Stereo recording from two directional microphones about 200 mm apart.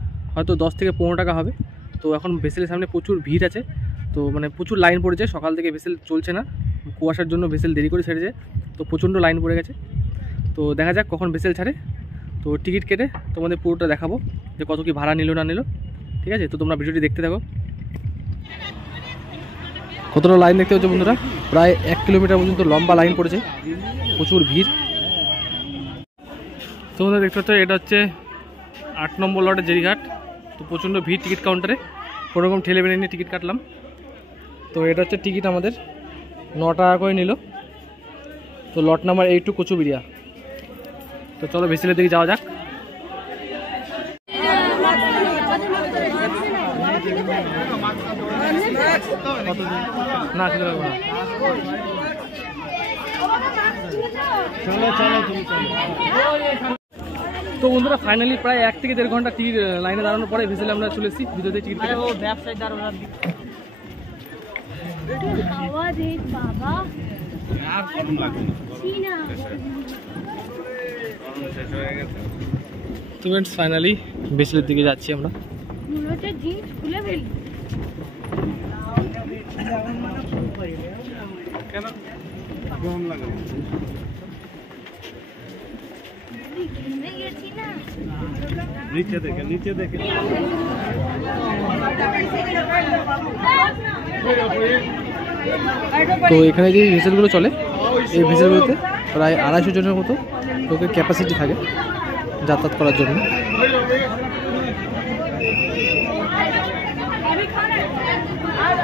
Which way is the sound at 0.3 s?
10° right (ahead or behind).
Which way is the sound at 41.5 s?
5° right (ahead or behind).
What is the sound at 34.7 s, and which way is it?
Speech, 10° right (ahead or behind).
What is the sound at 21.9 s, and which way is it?
Speech, centre (ahead or behind).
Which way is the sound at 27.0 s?
5° right (ahead or behind).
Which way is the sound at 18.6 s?
60° right (ahead or behind).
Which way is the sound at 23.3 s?
45° right (ahead or behind).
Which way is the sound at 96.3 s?
Centre (ahead or behind).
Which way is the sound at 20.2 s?
Centre (ahead or behind).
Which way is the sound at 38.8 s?
5° right (ahead or behind).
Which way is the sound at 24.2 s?
Centre (ahead or behind).